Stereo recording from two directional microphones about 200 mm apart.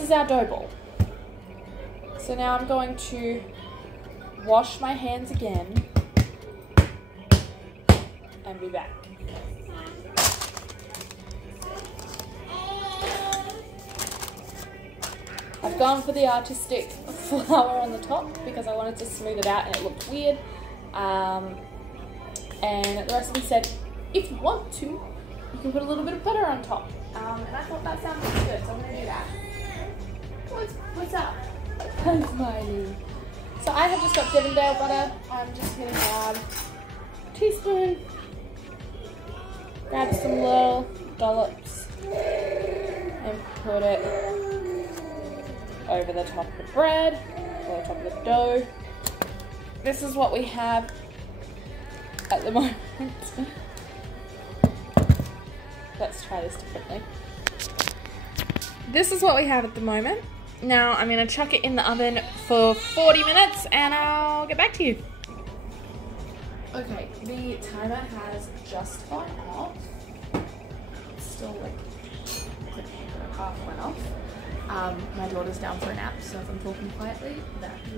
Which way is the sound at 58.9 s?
15° left (ahead or behind).